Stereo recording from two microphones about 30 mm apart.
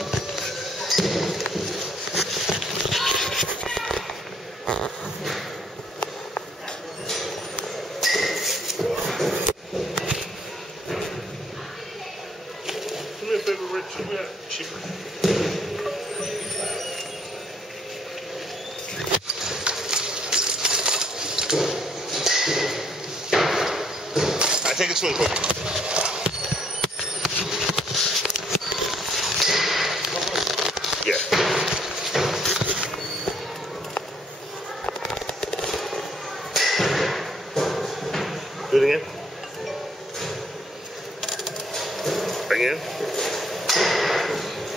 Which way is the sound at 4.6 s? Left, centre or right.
Left.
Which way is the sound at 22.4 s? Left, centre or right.
Centre.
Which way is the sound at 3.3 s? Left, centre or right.
Centre.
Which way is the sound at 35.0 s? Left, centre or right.
Left.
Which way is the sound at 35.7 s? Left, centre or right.
Centre.